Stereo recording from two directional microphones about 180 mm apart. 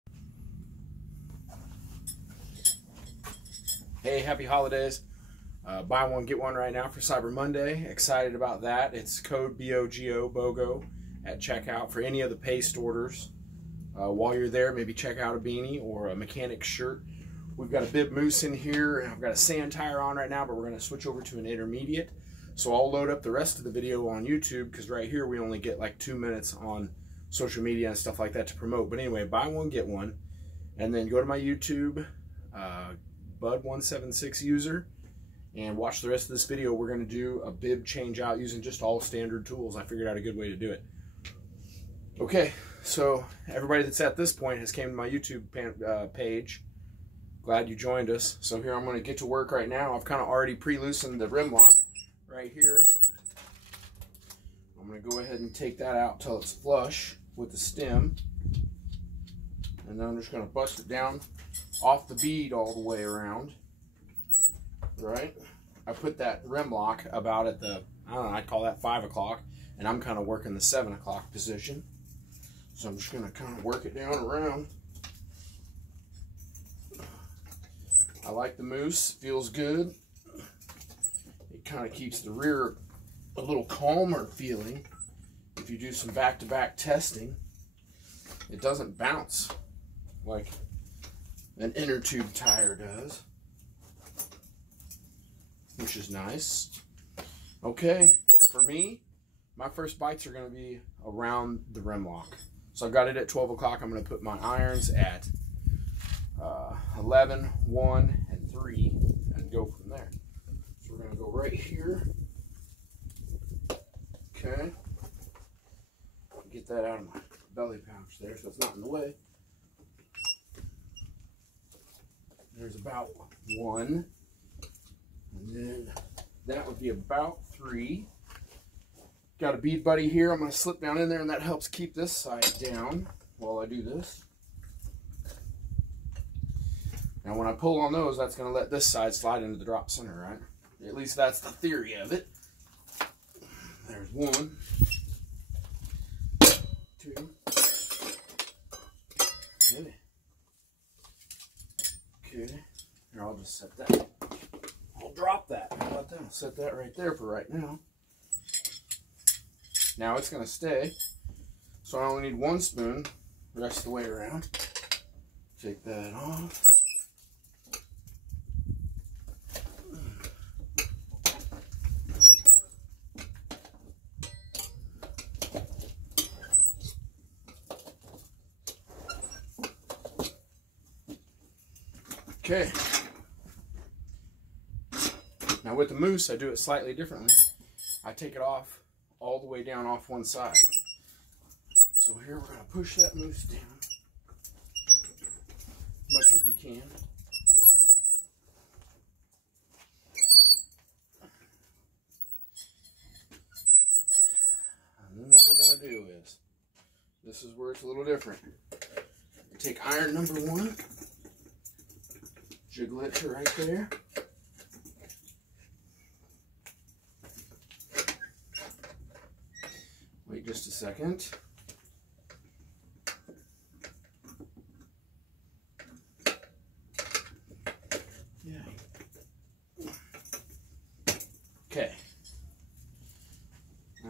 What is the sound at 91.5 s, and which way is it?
Speech, 5° right (ahead or behind).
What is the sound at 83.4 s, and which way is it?
Speech, 5° right (ahead or behind).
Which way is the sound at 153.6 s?
20° right (ahead or behind).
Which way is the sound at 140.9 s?
15° right (ahead or behind).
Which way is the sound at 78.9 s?
5° right (ahead or behind).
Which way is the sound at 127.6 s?
10° right (ahead or behind).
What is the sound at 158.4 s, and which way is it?
Keys jangling, 5° right (ahead or behind).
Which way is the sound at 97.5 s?
5° right (ahead or behind).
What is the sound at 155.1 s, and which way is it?
Drawer open or close, 20° right (ahead or behind).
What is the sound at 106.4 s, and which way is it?
Dog, 5° right (ahead or behind).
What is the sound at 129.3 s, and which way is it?
Speech, 5° left (ahead or behind).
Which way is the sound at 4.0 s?
5° right (ahead or behind).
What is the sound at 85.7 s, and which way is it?
Speech, centre (ahead or behind).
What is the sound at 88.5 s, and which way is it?
Speech, centre (ahead or behind).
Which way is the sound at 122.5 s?
10° right (ahead or behind).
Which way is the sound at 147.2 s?
15° right (ahead or behind).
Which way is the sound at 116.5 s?
5° right (ahead or behind).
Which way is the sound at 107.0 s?
Centre (ahead or behind).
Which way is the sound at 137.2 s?
Centre (ahead or behind).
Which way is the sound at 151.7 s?
10° right (ahead or behind).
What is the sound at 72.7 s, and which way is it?
Speech, 5° right (ahead or behind).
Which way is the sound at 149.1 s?
15° right (ahead or behind).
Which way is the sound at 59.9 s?
5° right (ahead or behind).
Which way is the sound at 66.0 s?
5° right (ahead or behind).